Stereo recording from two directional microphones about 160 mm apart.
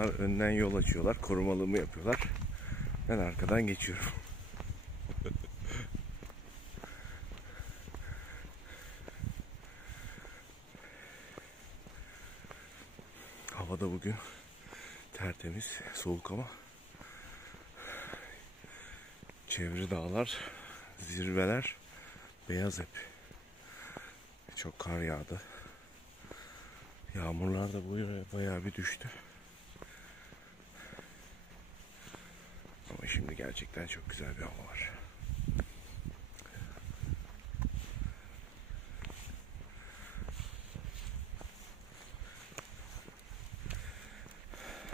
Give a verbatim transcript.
Önden yol açıyorlar, korumalığımı yapıyorlar. Ben arkadan geçiyorum. Havada bugün tertemiz, soğuk ama çevre dağlar, zirveler beyaz hep. Çok kar yağdı. Yağmurlar da buraya bayağı bir düştü. Ama şimdi gerçekten çok güzel bir hava var.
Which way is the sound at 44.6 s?
Centre (ahead or behind).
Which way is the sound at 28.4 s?
15° left (ahead or behind).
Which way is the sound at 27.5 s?
30° left (ahead or behind).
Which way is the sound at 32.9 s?
10° left (ahead or behind).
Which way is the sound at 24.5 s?
25° left (ahead or behind).